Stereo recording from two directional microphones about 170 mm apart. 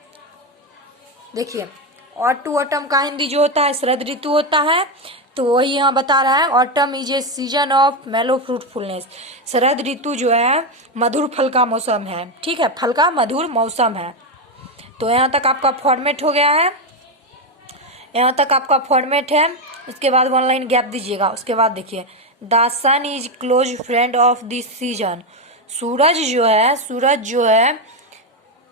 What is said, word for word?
देखिए auto autumn का हिंदी जो होता है शरद ऋतु होता है, तो वही यहाँ बता रहा है autumn is a season of मेलो फ्रूटफुलनेस। शरद ऋतु जो है मधुर फल का मौसम है, ठीक है, फल का मधुर मौसम है। तो यहाँ तक आपका फॉर्मेट हो गया है, यहाँ तक आपका फॉर्मेट है। उसके बाद वन लाइन गैप दीजिएगा। उसके बाद देखिए the sun is close friend of this season. सूरज जो है सूरज जो है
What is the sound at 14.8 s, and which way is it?
A woman's voice, 35° right (ahead or behind).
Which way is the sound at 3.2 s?
40° right (ahead or behind).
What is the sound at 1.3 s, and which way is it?
A woman's voice, 20° right (ahead or behind).